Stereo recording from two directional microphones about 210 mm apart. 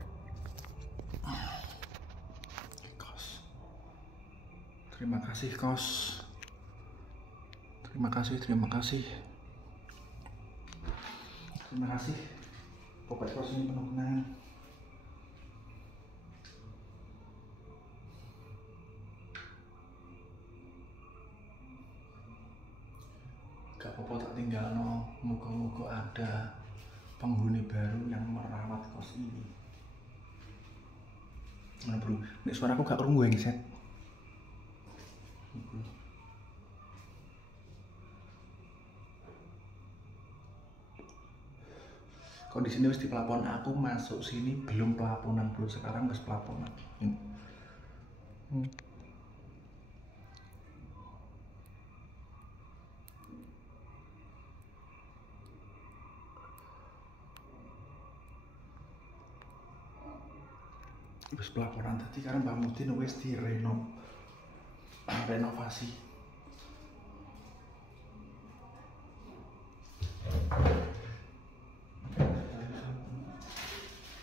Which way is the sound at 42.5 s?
Centre (ahead or behind).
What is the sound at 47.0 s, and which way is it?
Music, 35° left (ahead or behind).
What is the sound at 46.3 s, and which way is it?
A man's voice, centre (ahead or behind).